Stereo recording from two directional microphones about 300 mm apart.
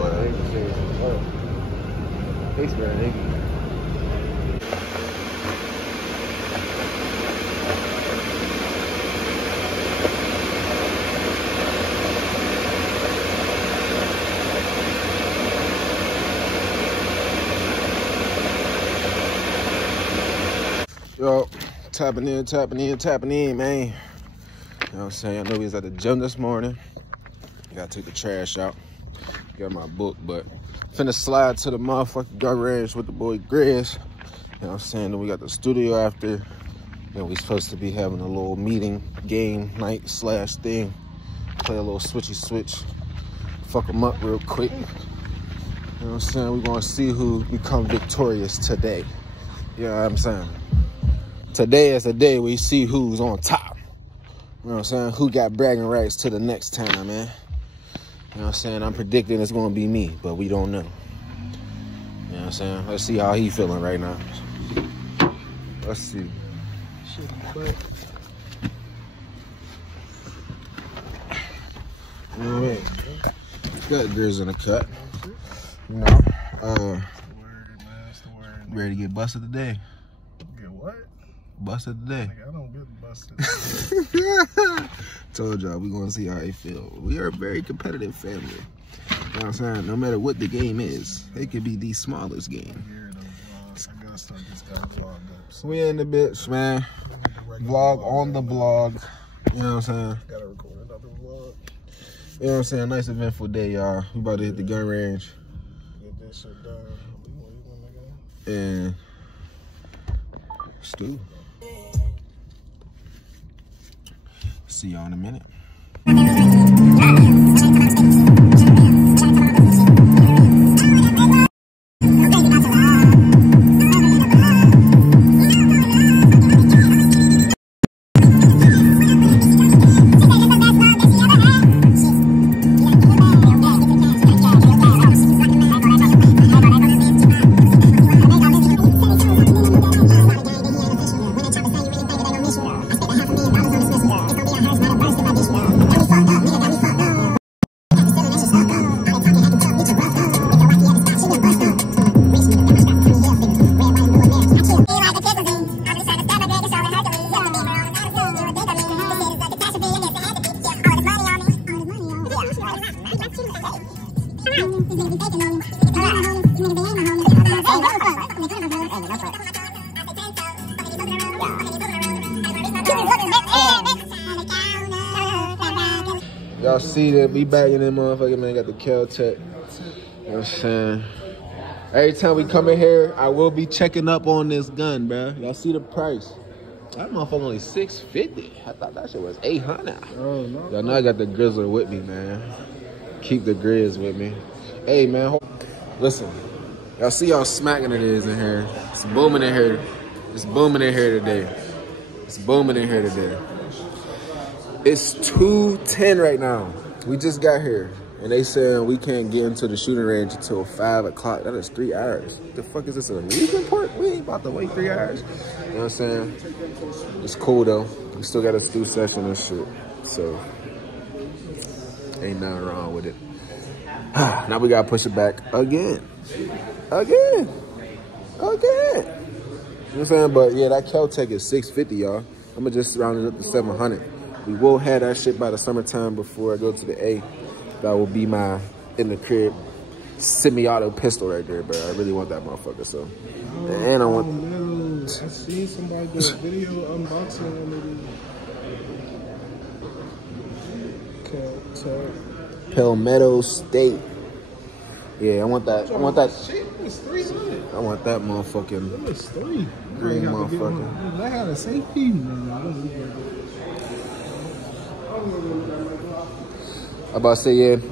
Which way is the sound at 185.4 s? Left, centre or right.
Centre.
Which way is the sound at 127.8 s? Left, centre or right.
Centre.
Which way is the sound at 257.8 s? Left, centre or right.
Centre.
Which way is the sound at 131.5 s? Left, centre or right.
Centre.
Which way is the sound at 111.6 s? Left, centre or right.
Centre.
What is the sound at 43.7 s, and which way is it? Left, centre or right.
Speech, centre.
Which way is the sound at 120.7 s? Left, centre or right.
Centre.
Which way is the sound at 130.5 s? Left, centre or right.
Centre.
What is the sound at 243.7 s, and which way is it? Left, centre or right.
Speech, centre.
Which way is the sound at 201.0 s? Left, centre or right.
Centre.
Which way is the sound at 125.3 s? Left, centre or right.
Centre.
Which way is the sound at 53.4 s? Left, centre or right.
Centre.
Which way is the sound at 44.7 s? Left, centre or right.
Centre.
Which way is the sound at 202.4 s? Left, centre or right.
Centre.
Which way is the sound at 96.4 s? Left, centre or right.
Centre.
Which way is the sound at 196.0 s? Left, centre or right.
Centre.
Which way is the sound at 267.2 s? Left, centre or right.
Centre.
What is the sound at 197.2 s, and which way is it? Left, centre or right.
A man's voice, centre.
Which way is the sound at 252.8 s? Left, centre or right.
Centre.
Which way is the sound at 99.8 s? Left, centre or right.
Centre.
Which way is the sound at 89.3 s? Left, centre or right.
Centre.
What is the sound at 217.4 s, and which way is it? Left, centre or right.
Speech, centre.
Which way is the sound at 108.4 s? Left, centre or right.
Centre.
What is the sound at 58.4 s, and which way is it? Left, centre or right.
Speech, centre.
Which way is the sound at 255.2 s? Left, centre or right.
Centre.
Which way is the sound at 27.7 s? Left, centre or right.
Centre.